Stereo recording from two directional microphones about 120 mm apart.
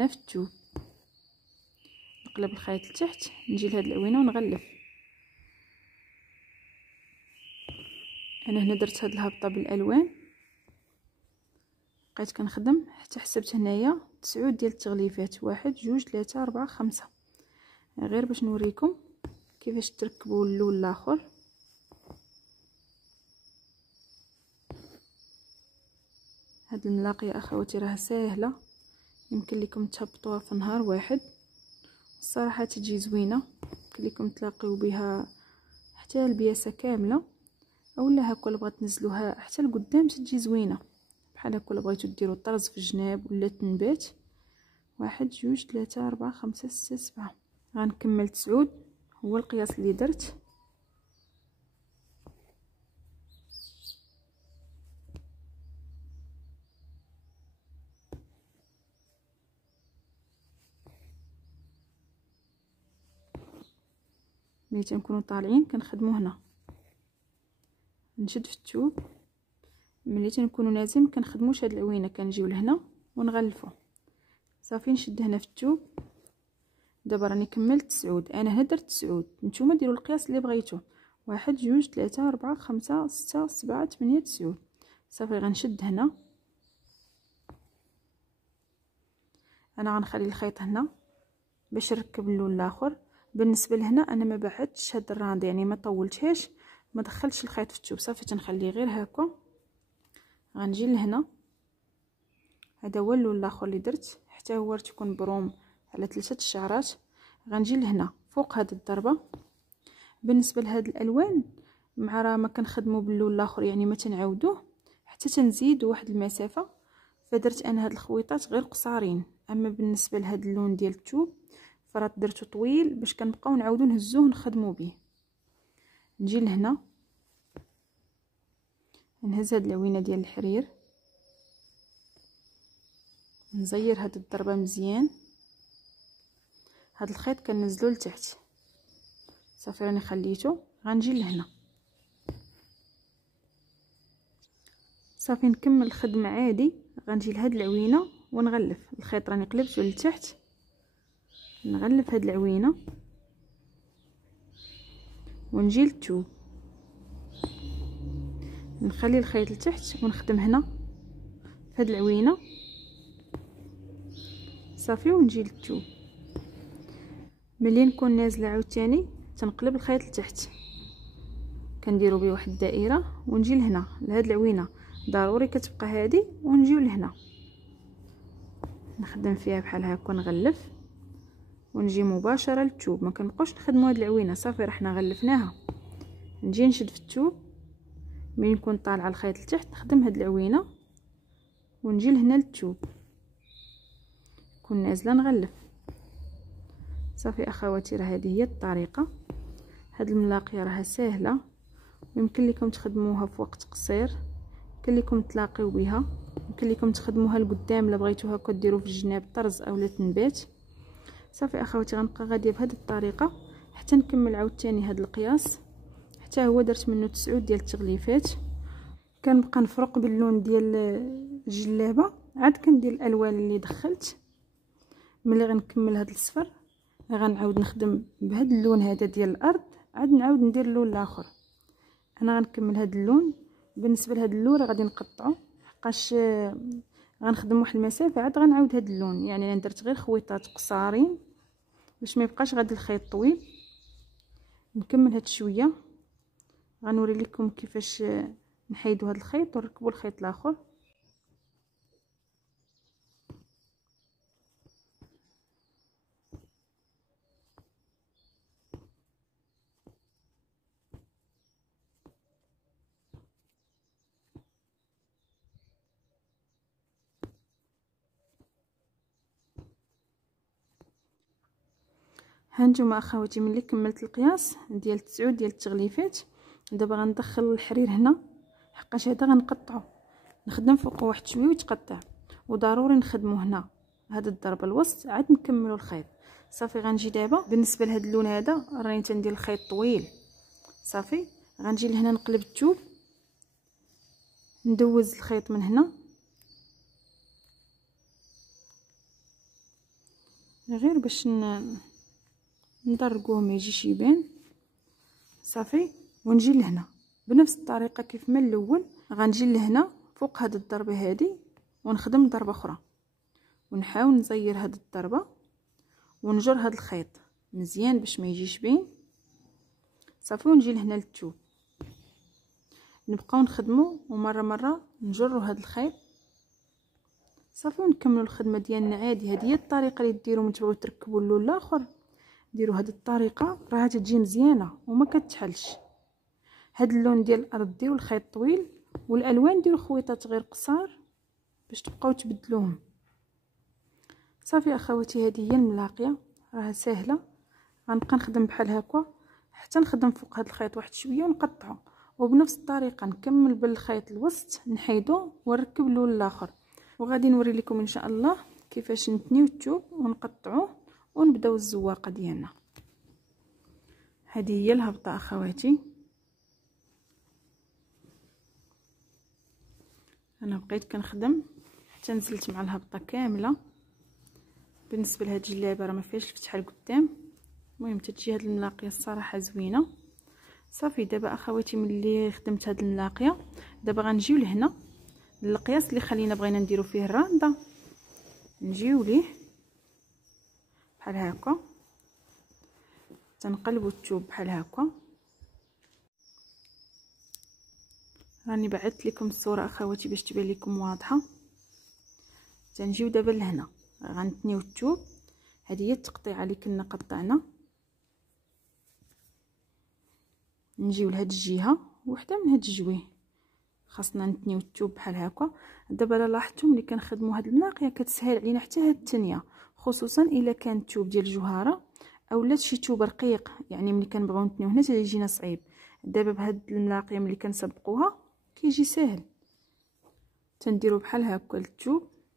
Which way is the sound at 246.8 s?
35° right (ahead or behind).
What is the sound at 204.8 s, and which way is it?
A woman's voice, 35° right (ahead or behind).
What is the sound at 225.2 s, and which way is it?
A woman's voice, 35° right (ahead or behind).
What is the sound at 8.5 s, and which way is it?
Speech, 40° right (ahead or behind).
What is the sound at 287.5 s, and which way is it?
A woman's voice, 20° right (ahead or behind).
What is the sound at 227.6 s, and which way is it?
A woman's voice, 40° right (ahead or behind).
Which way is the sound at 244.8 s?
40° right (ahead or behind).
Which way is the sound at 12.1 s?
35° right (ahead or behind).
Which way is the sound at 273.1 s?
30° right (ahead or behind).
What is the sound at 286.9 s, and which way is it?
Speech, 45° right (ahead or behind).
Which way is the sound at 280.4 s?
45° right (ahead or behind).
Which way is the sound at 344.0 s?
35° right (ahead or behind).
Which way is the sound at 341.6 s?
40° right (ahead or behind).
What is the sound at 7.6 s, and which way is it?
Radio, 25° right (ahead or behind).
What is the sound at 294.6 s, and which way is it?
A woman's voice, 30° right (ahead or behind).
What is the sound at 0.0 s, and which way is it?
Speech, 35° right (ahead or behind).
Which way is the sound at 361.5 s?
35° right (ahead or behind).